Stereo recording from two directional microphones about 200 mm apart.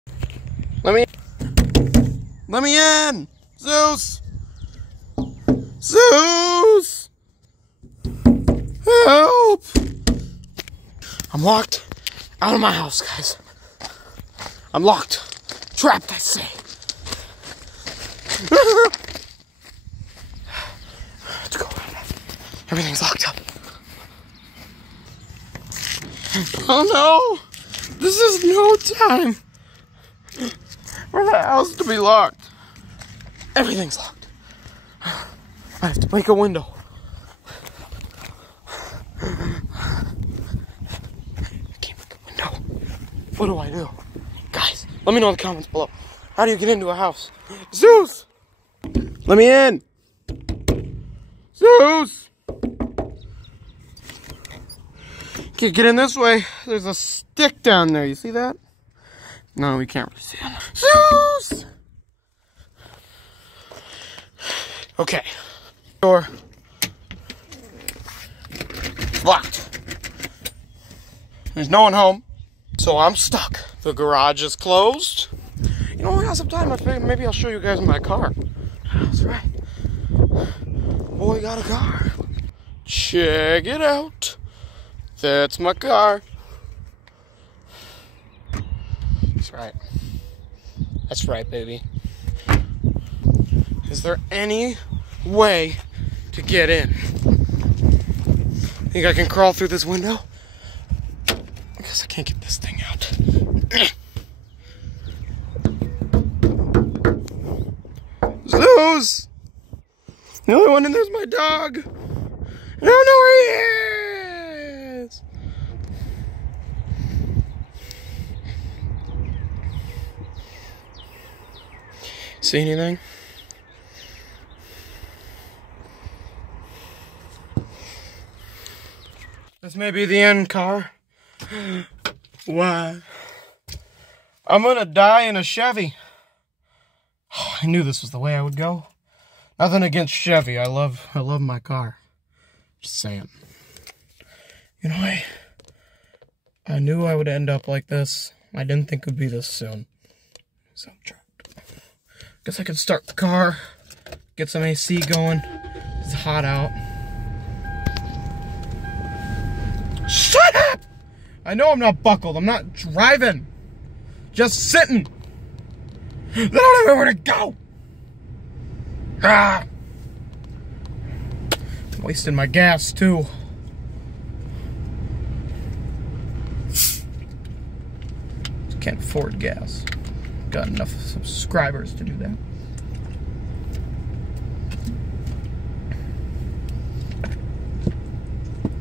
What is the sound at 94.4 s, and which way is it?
Speech, 5° right (ahead or behind).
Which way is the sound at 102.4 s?
5° right (ahead or behind).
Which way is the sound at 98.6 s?
5° right (ahead or behind).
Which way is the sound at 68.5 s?
25° right (ahead or behind).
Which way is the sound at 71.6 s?
20° right (ahead or behind).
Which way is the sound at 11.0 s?
Centre (ahead or behind).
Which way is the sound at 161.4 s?
5° right (ahead or behind).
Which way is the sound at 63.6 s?
Centre (ahead or behind).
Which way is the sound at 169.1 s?
5° left (ahead or behind).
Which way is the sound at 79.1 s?
15° right (ahead or behind).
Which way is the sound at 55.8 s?
Centre (ahead or behind).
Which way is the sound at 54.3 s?
15° right (ahead or behind).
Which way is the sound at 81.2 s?
Centre (ahead or behind).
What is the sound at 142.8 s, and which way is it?
Speech, 5° left (ahead or behind).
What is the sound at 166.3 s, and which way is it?
Speech, centre (ahead or behind).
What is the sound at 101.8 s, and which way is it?
Speech, 20° right (ahead or behind).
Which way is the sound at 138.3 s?
10° left (ahead or behind).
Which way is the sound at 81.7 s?
20° right (ahead or behind).